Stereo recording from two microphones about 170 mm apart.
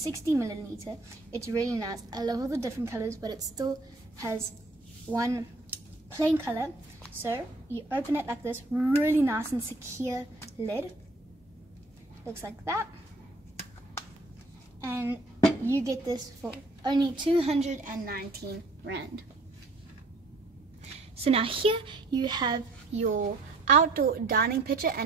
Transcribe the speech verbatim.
sixty milliliter. It's really nice. I love all the different colors, but it still has one plain color. So you open it like this, really nice and secure lid. Looks like that. And you get this for only two hundred nineteen rand. So now here you have your outdoor dining picture, and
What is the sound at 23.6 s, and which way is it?
A woman's voice, 50° right (ahead or behind).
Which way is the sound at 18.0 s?
60° right (ahead or behind).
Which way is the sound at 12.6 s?
15° right (ahead or behind).